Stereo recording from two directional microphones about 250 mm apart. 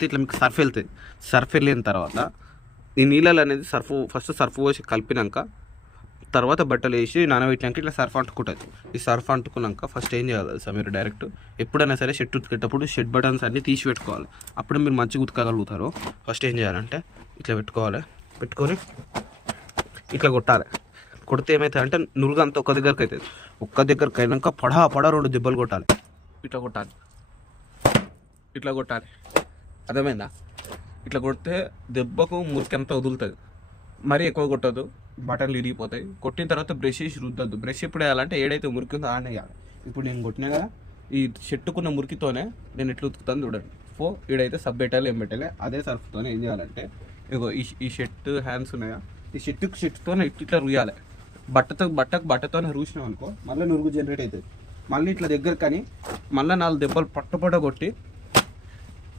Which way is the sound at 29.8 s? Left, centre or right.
Centre.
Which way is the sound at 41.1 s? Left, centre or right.
Centre.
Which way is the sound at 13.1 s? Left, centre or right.
Left.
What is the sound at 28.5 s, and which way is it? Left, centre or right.
A man's voice, centre.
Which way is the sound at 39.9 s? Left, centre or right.
Right.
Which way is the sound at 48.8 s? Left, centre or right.
Centre.